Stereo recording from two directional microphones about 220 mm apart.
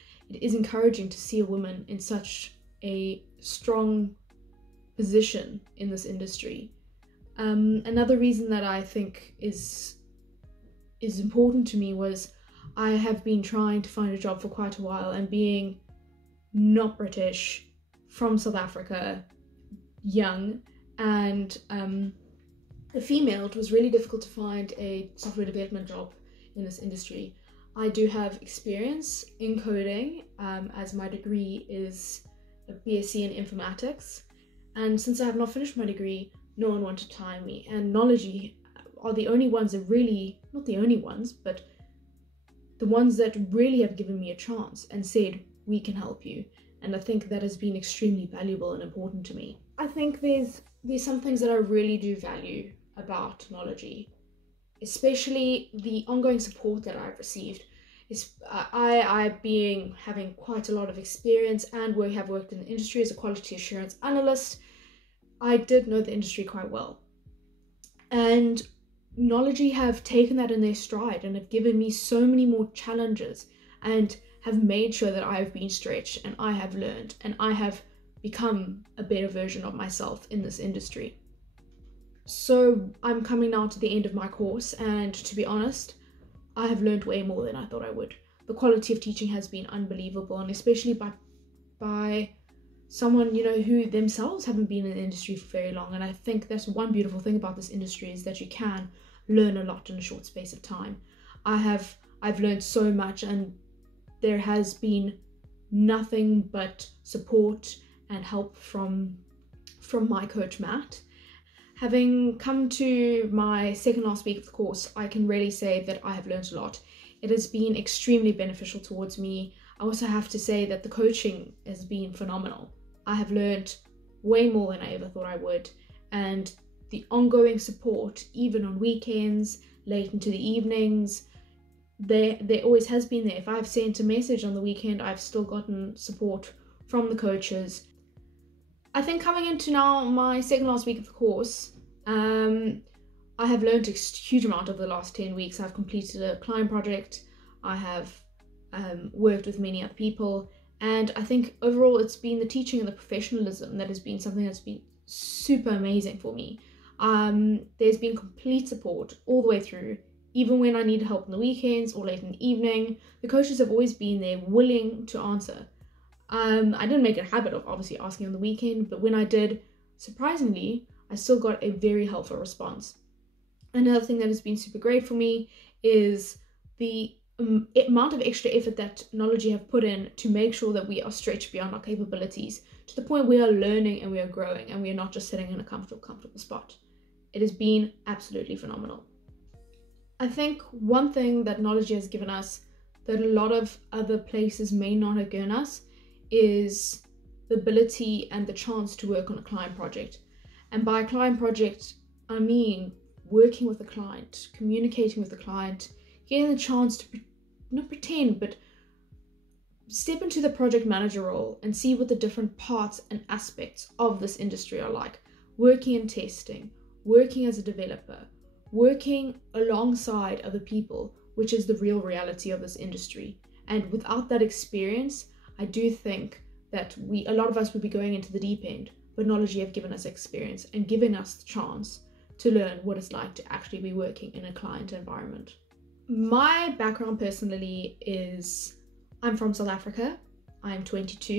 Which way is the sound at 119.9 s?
40° right (ahead or behind).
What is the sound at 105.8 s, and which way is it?
Speech, 40° right (ahead or behind).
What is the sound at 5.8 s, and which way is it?
Speech, 40° right (ahead or behind).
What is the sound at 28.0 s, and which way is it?
Speech, 40° right (ahead or behind).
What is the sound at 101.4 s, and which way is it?
Speech, 40° right (ahead or behind).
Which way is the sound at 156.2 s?
30° right (ahead or behind).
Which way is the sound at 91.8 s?
40° right (ahead or behind).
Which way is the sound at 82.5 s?
40° right (ahead or behind).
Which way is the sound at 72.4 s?
25° right (ahead or behind).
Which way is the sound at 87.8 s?
40° right (ahead or behind).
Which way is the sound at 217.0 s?
45° right (ahead or behind).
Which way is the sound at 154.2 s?
40° right (ahead or behind).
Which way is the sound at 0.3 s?
10° right (ahead or behind).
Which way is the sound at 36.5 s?
40° right (ahead or behind).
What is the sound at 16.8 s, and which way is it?
Speech, 40° right (ahead or behind).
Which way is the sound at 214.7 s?
40° right (ahead or behind).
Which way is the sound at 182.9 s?
40° right (ahead or behind).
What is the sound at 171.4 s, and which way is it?
Speech, 45° right (ahead or behind).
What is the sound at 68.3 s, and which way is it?
Speech, 40° right (ahead or behind).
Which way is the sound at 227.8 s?
45° right (ahead or behind).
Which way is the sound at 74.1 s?
40° right (ahead or behind).